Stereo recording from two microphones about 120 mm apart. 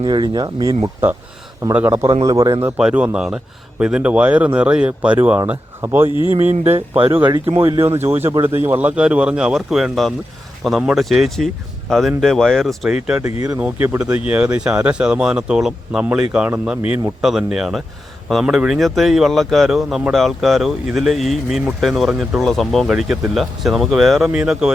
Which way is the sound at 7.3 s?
40° right (ahead or behind).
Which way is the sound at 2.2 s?
30° right (ahead or behind).